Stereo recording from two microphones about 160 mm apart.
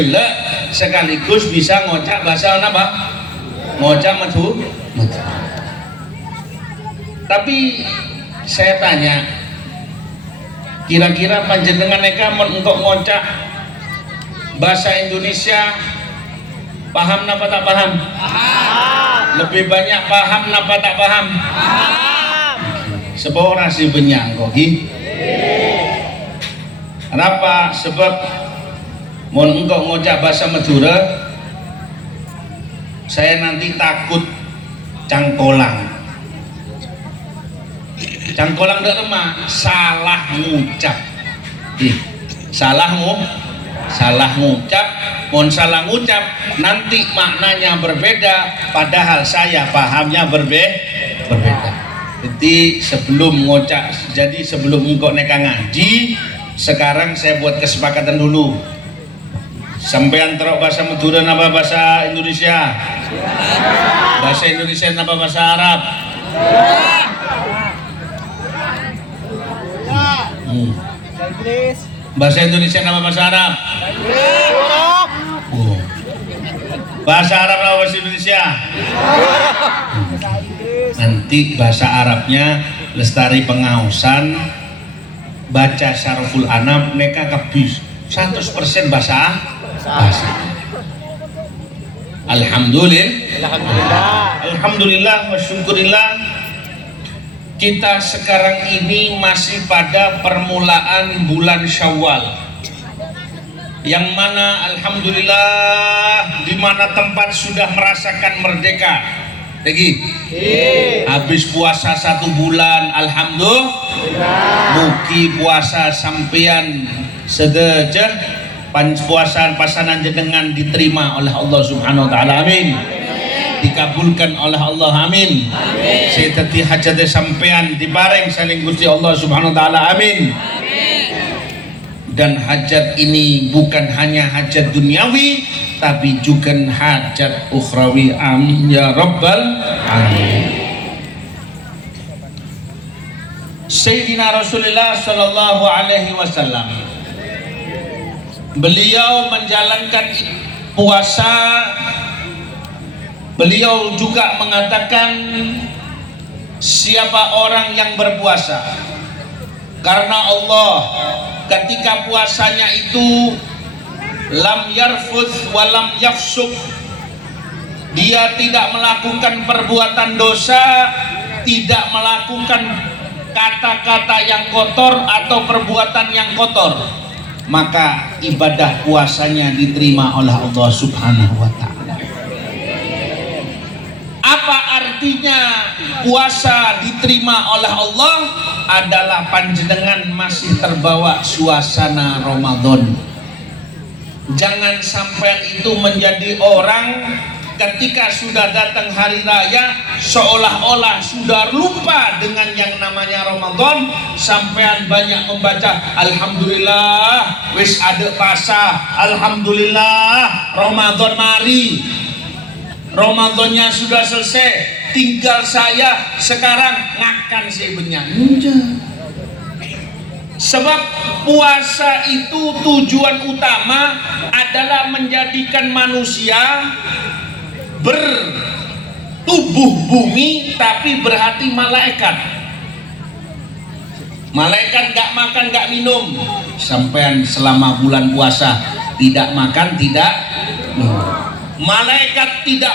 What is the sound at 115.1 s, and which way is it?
A man's voice, 50° right (ahead or behind).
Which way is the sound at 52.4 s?
50° right (ahead or behind).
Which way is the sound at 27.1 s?
55° right (ahead or behind).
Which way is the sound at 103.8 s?
50° right (ahead or behind).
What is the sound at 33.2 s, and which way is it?
A man's voice, 50° right (ahead or behind).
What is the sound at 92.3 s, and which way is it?
Speech, 50° right (ahead or behind).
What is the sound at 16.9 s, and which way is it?
A man's voice, 50° right (ahead or behind).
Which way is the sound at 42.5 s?
50° right (ahead or behind).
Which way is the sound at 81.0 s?
50° right (ahead or behind).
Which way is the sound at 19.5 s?
50° right (ahead or behind).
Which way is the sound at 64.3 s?
50° right (ahead or behind).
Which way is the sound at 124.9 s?
50° right (ahead or behind).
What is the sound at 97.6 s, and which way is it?
Speech, 50° right (ahead or behind).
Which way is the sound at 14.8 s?
50° right (ahead or behind).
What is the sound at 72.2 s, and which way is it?
Speech, 50° right (ahead or behind).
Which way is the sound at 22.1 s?
50° right (ahead or behind).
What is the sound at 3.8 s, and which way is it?
A man's voice, 55° right (ahead or behind).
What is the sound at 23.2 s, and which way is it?
A man's voice, 55° right (ahead or behind).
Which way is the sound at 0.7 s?
55° right (ahead or behind).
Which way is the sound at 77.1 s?
50° right (ahead or behind).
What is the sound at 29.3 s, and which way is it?
A man's voice, 50° right (ahead or behind).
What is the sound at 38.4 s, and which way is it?
A man's voice, 50° right (ahead or behind).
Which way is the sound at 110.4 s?
55° right (ahead or behind).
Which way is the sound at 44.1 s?
50° right (ahead or behind).